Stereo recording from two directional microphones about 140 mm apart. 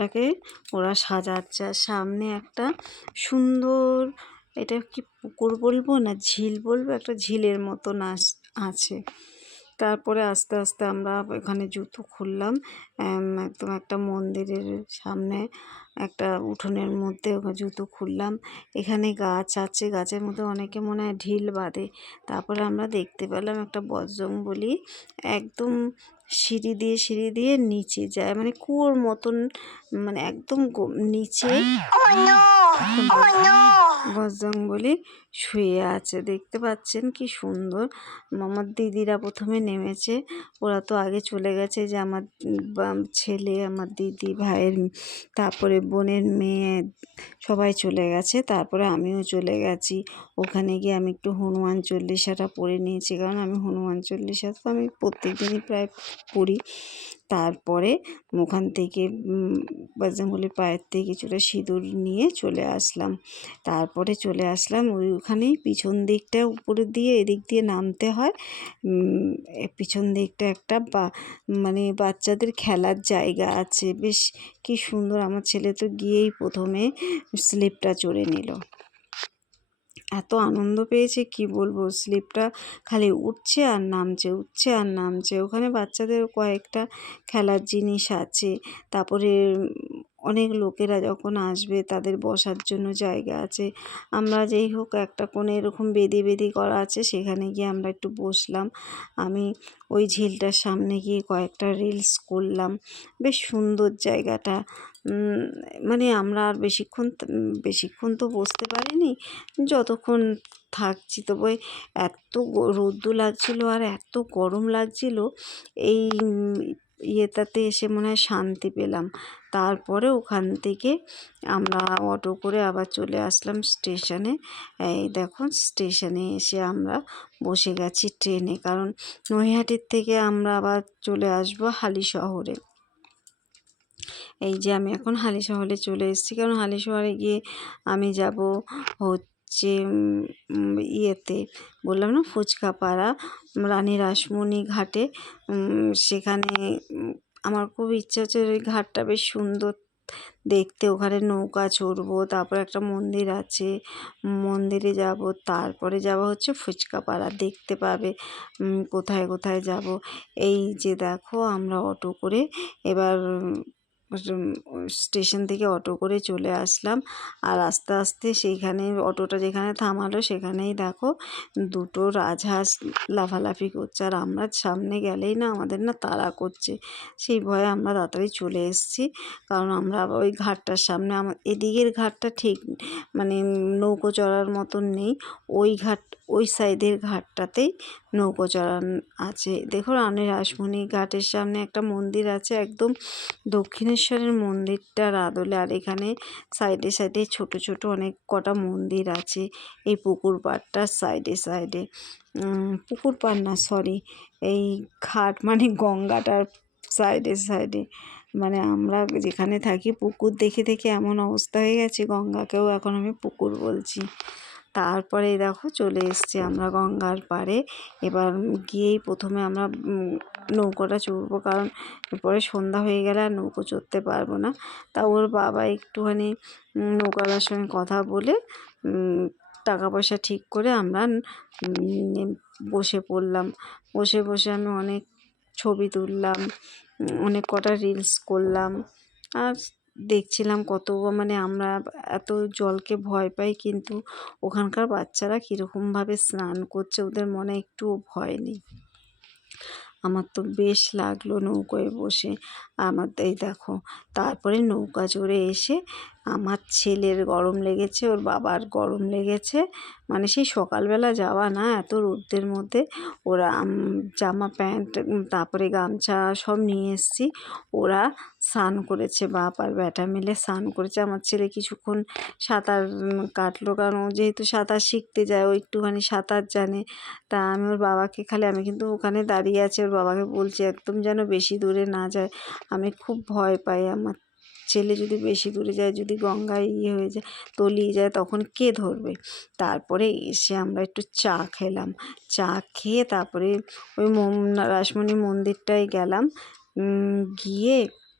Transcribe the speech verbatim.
ঘরটাকে ওরা সাজাচ্ছে। আর সামনে একটা সুন্দর, এটা কি পুকুর বলবো না ঝিল বলবো, একটা ঝিলের মতন আছে। তারপরে আস্তে আস্তে আমরা এখানে জুতো খুললাম, একদম একটা মন্দিরের সামনে একটা উঠোনের মধ্যে জুতো খুললাম। এখানে গাছ আছে, গাছের মধ্যে অনেকে মনে হয় ঢিল বাঁধে। তারপরে আমরা দেখতে পেলাম একটা বজরংবলী একদম সিঁড়ি দিয়ে সিঁড়ি দিয়ে নিচে যায়, মানে কুয়োর মতন, মানে একদম নিচে বজরংবলী শুয়ে আছে। দেখতে পাচ্ছেন কি সুন্দর। আমার দিদিরা প্রথমে নেমেছে, ওরা তো আগে চলে গেছে, যে আমার ছেলে, আমার দিদি, ভাইয়ের, তারপরে বোনের মেয়ে সবাই চলে গেছে। তারপরে আমিও চলে গেছি। ওখানে গিয়ে আমি একটু হনুমান চল্লিশাটা পড়ে নিয়েছি, কারণ আমি হনুমান চল্লিশা তো আমি প্রত্যেক দিনই প্রায় পড়ি। তারপরে ওখান থেকে বজরংবলীর পায়ের থেকে কিছুটা সিঁদুর নিয়ে চলে আসলাম। তারপরে চলে আসলাম ওইখানেই পিছন দিকটা উপরে দিয়ে এদিক দিয়ে নামতে হয়। পিছন দিকটা একটা বা মানে বাচ্চাদের খেলার জায়গা আছে, বেশ কি সুন্দর। আমার ছেলে তো গিয়েই প্রথমে স্লিপটা চড়ে নিল, এত আনন্দ পেয়েছে কি বলবো। স্লিপটা খালি উঠছে আর নামছে, উঠছে আর নামছে। ওখানে বাচ্চাদের কয়েকটা খেলার জিনিস আছে। তারপরে অনেক লোকেরা যখন আসবে তাদের বসার জন্য জায়গা আছে। আমরা যেই হোক একটা কোণে এরকম বেদি বেদি করা আছে, সেখানে গিয়ে আমরা একটু বসলাম। আমি ওই ঝিলটার সামনে গিয়ে কয়েকটা রিলস করলাম। বেশ সুন্দর জায়গাটা। মানে আমরা আর বেশিক্ষণ বেশিক্ষণ তো বসতে পারিনি, যতক্ষণ থাকছি। তবে এত রোদ্দু লাগছিলো আর এত গরম লাগছিলো, এই ইয়েটাতে এসে মনে হয় শান্তি পেলাম। তারপরে ওখান থেকে আমরা অটো করে আবার চলে আসলাম স্টেশনে। এই দেখুন স্টেশনে এসে আমরা বসে গেছি ট্রেনে, কারণ নৈহাটির থেকে আমরা আবার চলে আসবো হালিশহরে। এই যে আমি এখন হালিশহরে চলে এসেছি, কারণ হালিশহরে গিয়ে আমি যাব হচ্ছে ইয়েতে বললাম না ফুচকাপাড়া রানী রাসমণি ঘাটে। সেখানে আমার খুব ইচ্ছা হচ্ছে, ওই ঘাটটা বেশ সুন্দর দেখতে। ওখানে নৌকা চড়বো, তারপর একটা মন্দির আছে, মন্দিরে যাব। তারপরে যাব হচ্ছে ফুচকাপাড়া, দেখতে পাবে কোথায় কোথায় যাব। এই যে দেখো আমরা অটো করে এবার স্টেশন থেকে অটো করে চলে আসলাম। আর আস্তে আস্তে সেইখানে অটোটা যেখানে থামালো সেখানেই দেখো দুটো রাজহাঁস লাফালাফি করছে। আর আমরা সামনে গেলেই না আমাদের না তাড়া করছে, সেই ভয়ে আমরা তাড়াতাড়ি চলে এসেছি। কারণ আমরা ওই ঘাটটার সামনে, আমার এদিকের ঘাটটা ঠিক মানে নৌকো চড়ার মতন নেই, ওই ঘাট ওই সাইডের ঘাটটাতেই নৌকো চড়ান আছে। দেখো রানী রাসমণি ঘাটের সামনে একটা মন্দির আছে, একদম দক্ষিণেশ্বরের মন্দিরটার আদলে। আর এখানে সাইডে সাইডে ছোট ছোট অনেক কটা মন্দির আছে এই পুকুর পাড়টার সাইডে সাইডে। পুকুর পাড় না সরি, এই ঘাট মানে গঙ্গাটার সাইডে সাইডে। মানে আমরা যেখানে থাকি পুকুর দেখে দেখে এমন অবস্থা হয়ে গেছে, গঙ্গাকেও এখন আমি পুকুর বলছি। তারপরে দেখো চলে এসছি আমরা গঙ্গার পাড়ে। এবার গিয়েই প্রথমে আমরা নৌকোটা চড়বো, কারণ এরপরে সন্ধ্যা হয়ে গেলে আর নৌকো চড়তে পারবো না। তা ওর বাবা একটুখানি নৌকার সঙ্গে কথা বলে টাকা পয়সা ঠিক করে আমরা বসে পড়লাম। বসে বসে আমি অনেক ছবি তুললাম, অনেক কটা রিলস করলাম। আর দেখছিলাম কত, মানে আমরা এত জলকে ভয় পাই, কিন্তু ওখানকার বাচ্চারা কীরকমভাবে স্নান করছে, ওদের মনে একটুও ভয় নেই। আমার তো বেশ লাগলো নৌকোয় বসে। আমার এই দেখো তারপরে নৌকা চড়ে এসে আমার ছেলের গরম লেগেছে, ওর বাবার গরম লেগেছে। মানে সেই সকালবেলা যাওয়া না, এত রোদের মধ্যে ওরা জামা প্যান্ট তারপরে গামছা সব নিয়ে এসেছি। ওরা স্নান করেছে, বাপ আর ব্যাটা মিলে স্নান করেছে। আমার ছেলে কিছুক্ষণ সাঁতার কাটলো, কারণ ও যেহেতু সাঁতার শিখতে যায়, ও একটুখানি সাঁতার জানে। তা আমি ওর বাবাকে খালি, আমি কিন্তু ওখানে দাঁড়িয়ে আছি, ওর বাবাকে বলছি একদম যেন বেশি দূরে না যায়। আমি খুব ভয় পাই, আমার ছেলে যদি বেশি দূরে যায়, যদি গঙ্গায় ইয়ে হয়ে যায়, তলিয়ে যায়, তখন কে ধরবে। তারপরে এসে আমরা একটু চা খেলাম। চা খেয়ে তারপরে ওই রাসমণি মন্দিরটায় গেলাম। গিয়ে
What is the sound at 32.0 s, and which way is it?
Speech, 90° left.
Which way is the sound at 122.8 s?
40° left (ahead or behind).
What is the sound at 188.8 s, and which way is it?
Speech, 30° left (ahead or behind).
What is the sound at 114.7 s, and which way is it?
Speech, 45° left (ahead or behind).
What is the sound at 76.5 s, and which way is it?
Speech, 75° left (ahead or behind).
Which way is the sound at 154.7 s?
45° left (ahead or behind).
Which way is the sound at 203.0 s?
65° left (ahead or behind).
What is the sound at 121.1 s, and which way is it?
Speech, 30° left (ahead or behind).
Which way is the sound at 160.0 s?
40° left (ahead or behind).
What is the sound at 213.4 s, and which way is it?
Speech, 40° left (ahead or behind).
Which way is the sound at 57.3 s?
85° left.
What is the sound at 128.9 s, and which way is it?
Speech, 35° left (ahead or behind).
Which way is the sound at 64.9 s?
70° left (ahead or behind).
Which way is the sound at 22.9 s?
45° left (ahead or behind).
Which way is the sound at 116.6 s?
45° left (ahead or behind).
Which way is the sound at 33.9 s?
40° left (ahead or behind).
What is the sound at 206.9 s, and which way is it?
Speech, 75° left (ahead or behind).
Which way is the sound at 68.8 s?
60° left (ahead or behind).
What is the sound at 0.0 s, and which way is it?
Speech, 50° left (ahead or behind).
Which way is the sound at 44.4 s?
90° left.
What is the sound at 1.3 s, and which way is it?
Speech, 30° left (ahead or behind).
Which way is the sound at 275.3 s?
40° left (ahead or behind).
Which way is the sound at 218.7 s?
45° left (ahead or behind).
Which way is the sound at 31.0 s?
50° left (ahead or behind).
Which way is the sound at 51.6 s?
90° left.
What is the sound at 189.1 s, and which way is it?
Speech, 45° left (ahead or behind).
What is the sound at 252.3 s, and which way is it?
A woman's voice, 45° left (ahead or behind).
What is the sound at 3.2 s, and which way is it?
Speech, 45° left (ahead or behind).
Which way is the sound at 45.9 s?
90° left.